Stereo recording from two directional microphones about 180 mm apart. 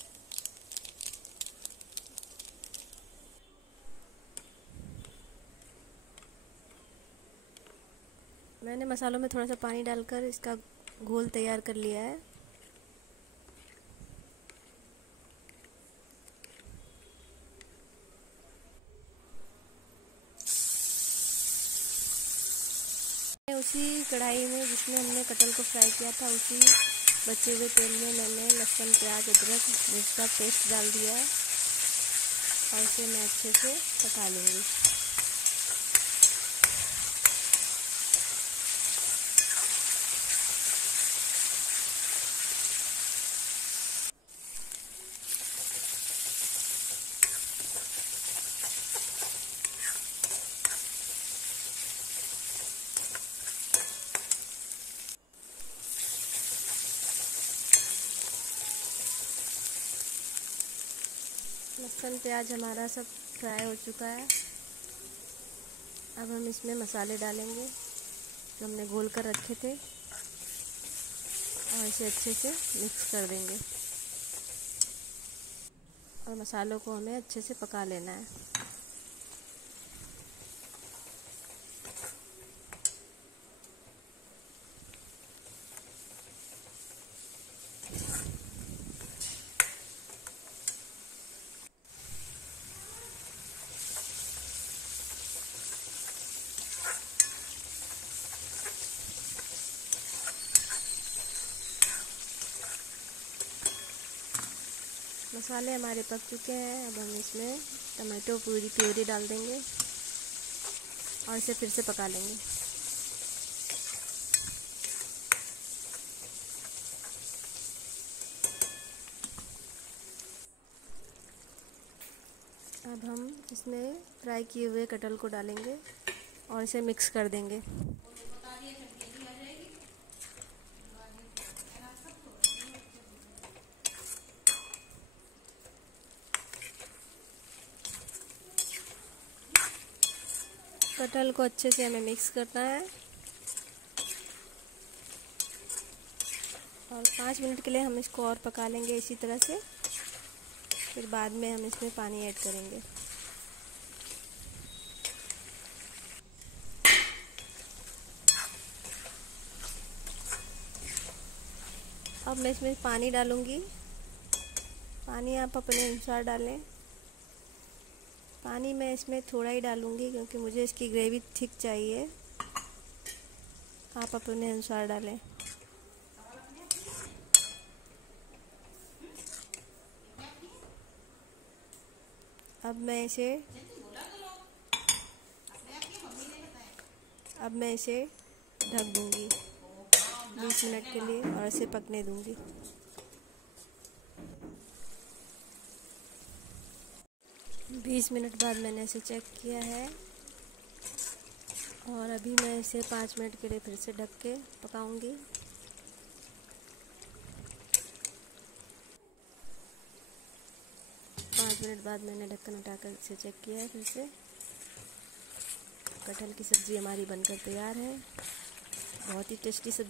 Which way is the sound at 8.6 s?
55° right (ahead or behind).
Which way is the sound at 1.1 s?
20° left (ahead or behind).